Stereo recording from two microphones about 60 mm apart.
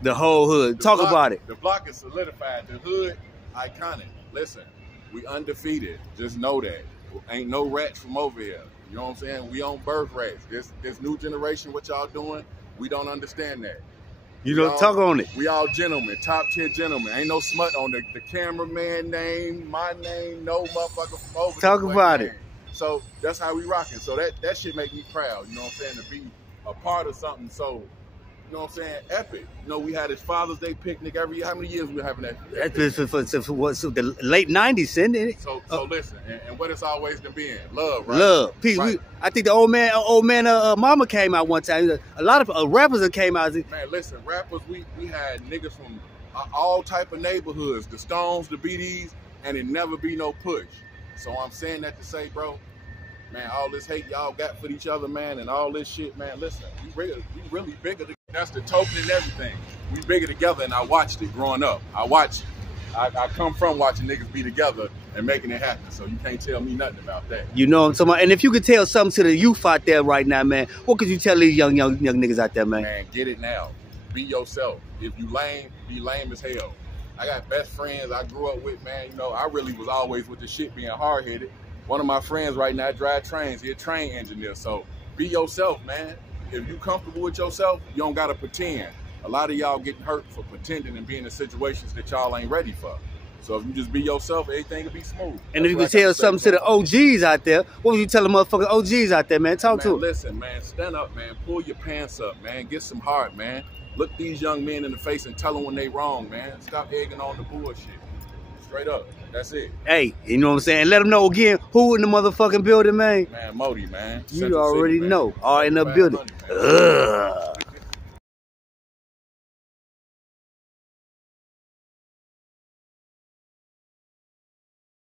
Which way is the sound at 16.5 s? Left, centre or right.
Right.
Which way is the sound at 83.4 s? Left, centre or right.
Right.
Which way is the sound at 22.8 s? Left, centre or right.
Right.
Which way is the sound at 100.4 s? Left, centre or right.
Right.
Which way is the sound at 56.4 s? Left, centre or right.
Right.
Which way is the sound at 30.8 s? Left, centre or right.
Right.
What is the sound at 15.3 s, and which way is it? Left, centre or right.
Speech, right.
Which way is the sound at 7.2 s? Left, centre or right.
Right.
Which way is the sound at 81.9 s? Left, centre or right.
Right.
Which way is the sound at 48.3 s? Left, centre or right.
Right.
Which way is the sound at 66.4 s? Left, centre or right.
Right.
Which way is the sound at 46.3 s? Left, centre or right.
Right.